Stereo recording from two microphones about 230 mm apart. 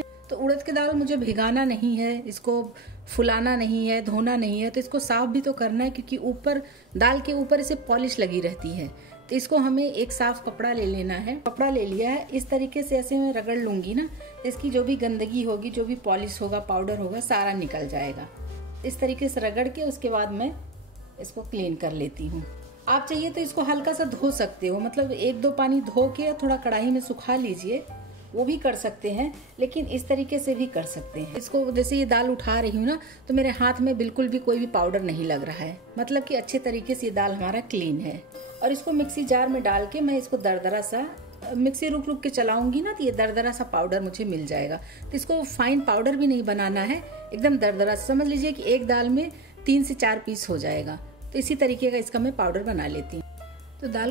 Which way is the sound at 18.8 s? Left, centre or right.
Right.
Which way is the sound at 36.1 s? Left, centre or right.
Right.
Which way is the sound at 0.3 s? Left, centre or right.
Right.